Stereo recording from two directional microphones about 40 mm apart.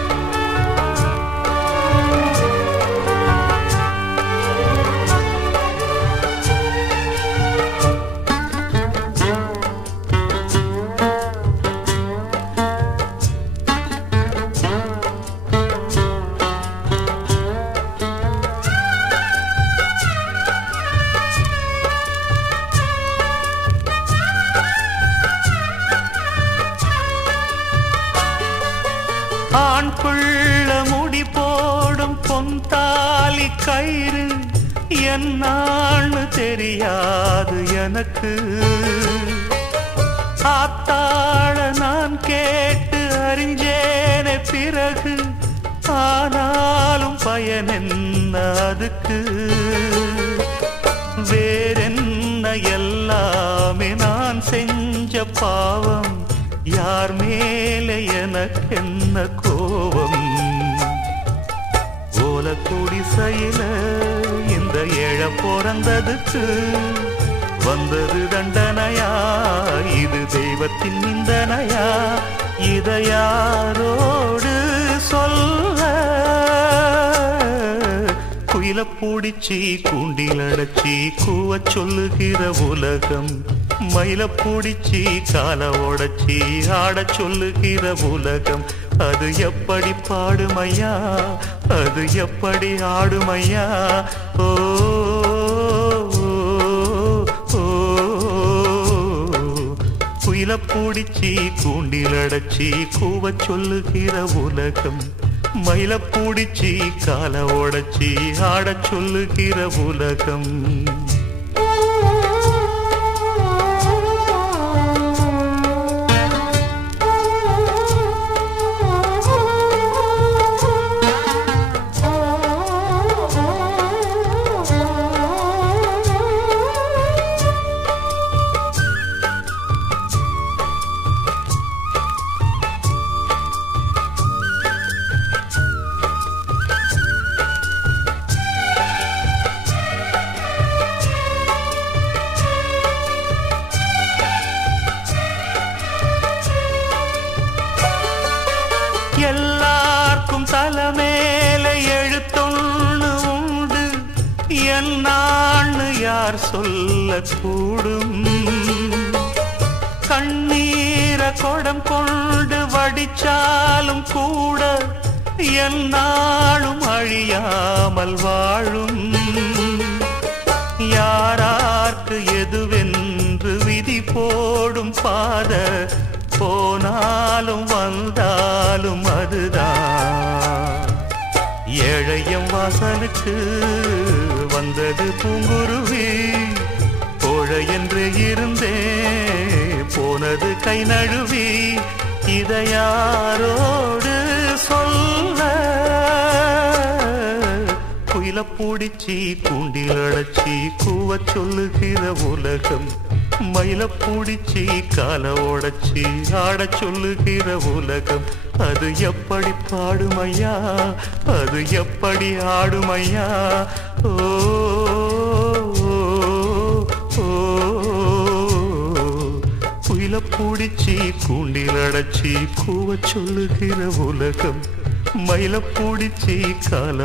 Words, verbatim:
ஆண் பிள்ள முடி போடும் பொந்தாலி கயிறு என்னான்னு தெரியாது எனக்கு. ஆத்தாள நான் கேட்டு அறிஞ்சேனே பிறகு, ஆனாலும் பயன் என்ன அதுக்கு? வேறென்ன எல்லாமே நான் செஞ்ச பாவம், யார் மேலே எனக்கென்ன கோபம்? ஓல குடிசையில இந்த ஏழ பிறந்ததுக்கு வந்தது தண்டனையா? இது தெய்வத்தின் நிந்தனையா? இதை யாரோடு சொல்ல? குயில பூடிச்சி கூண்டில் அடைச்சி கூவ சொல்லுகிற உலகம், மயில பூடிச்சி கால உடைச்சி ஆட சொல்லுகிற உலகம், அது எப்படி பாடுமையா? அது எப்படி ஆடுமையா? ஓ குயில பூடிச்சி கூண்டில் அடைச்சி கூவ சொல்லுகிற உலகம், மயில பூடிச்சி கால உடைச்சி ஆட சொல்லுகிற உலகம். எல்லாருக்கும் தலைமேல எழுத்தொன்னு உண்டு, என்னான்னு யார் சொல்லக்கூடும்? கண்ணீர கொடம் கொண்டு வடிச்சாலும் கூட என்னாலும் அழியாமல் வாழும். யாரார்க்கு எதுவென்று விதி போடும் பாத, போனாலும் வந்தாலும் அதுதான். ஏழையம் வாசலுக்கு வந்தது பூங்குருவி, கோழை என்று இருந்தே போனது கை நழுவி. இதை யாரோடு சொல்ல? குயில பூடிச்சி கூண்டில் அடைச்சி கூவ சொல்லுகிற உலகம், மயில பூடிச்சி கால உடைச்சி ஆட சொல்லுகிற உலகம், அது எப்படி பாடுமையா? அது எப்படி ஆடுமையா? ஓ குயில பூடிச்சி கூண்டில் அடைச்சி கூவ சொல்லுகிற உலகம், மயில பூடிச்சி கால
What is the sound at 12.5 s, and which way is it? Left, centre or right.
Music, centre.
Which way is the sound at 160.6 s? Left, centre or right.
Right.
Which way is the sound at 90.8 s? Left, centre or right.
Centre.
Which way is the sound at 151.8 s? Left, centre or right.
Centre.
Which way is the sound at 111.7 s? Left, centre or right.
Centre.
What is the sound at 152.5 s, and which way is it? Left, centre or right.
Music, right.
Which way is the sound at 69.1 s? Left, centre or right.
Centre.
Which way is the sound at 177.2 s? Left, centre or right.
Centre.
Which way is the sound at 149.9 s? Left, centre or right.
Centre.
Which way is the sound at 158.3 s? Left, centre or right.
Right.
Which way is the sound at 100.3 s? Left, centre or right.
Centre.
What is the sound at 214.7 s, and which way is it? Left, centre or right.
Music, centre.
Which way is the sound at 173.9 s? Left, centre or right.
Right.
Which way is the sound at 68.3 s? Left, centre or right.
Centre.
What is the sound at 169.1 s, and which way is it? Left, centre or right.
Music, right.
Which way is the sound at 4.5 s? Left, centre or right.
Right.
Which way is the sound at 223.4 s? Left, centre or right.
Centre.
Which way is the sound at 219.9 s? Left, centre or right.
Centre.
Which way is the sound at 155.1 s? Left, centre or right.
Centre.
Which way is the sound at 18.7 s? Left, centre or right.
Centre.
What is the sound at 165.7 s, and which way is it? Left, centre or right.
Music, centre.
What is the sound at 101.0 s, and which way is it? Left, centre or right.
Music, right.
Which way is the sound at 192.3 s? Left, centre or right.
Centre.